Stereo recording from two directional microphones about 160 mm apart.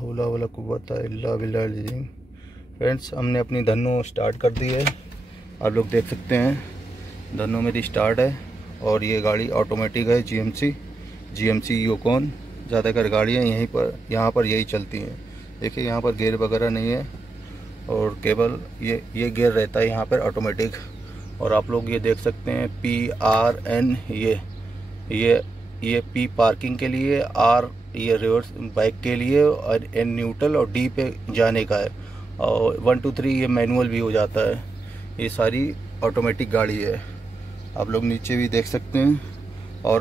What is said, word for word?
हौला वला कुव्वता इल्ला बिल्लाह अज़ीम। फ्रेंड्स हमने अपनी धन्नो स्टार्ट कर दी है, आप लोग देख सकते हैं धन्नो मेरी स्टार्ट है। और ये गाड़ी ऑटोमेटिक है, जीएमसी जीएमसी यूकॉन। ज़्यादातर गाड़ियाँ यहीं पर यहाँ पर यही चलती हैं। देखिए यहाँ पर गियर वगैरह नहीं है और केवल ये ये गियर रहता है यहाँ पर ऑटोमेटिक। और आप लोग ये देख सकते हैं पी आर एन, ये ये ये पी पार्किंग के लिए, आर ये रिवर्स बाइक के लिए, और एन न्यूट्रल और डी पे जाने का है। और वन टू थ्री ये मैनुअल भी हो जाता है। ये सारी ऑटोमेटिक गाड़ी है, आप लोग नीचे भी देख सकते हैं।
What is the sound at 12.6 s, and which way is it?
A man's voice, 5° left (ahead or behind).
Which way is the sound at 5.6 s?
10° left (ahead or behind).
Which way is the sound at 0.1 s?
20° left (ahead or behind).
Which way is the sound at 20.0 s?
10° left (ahead or behind).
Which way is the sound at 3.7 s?
45° left (ahead or behind).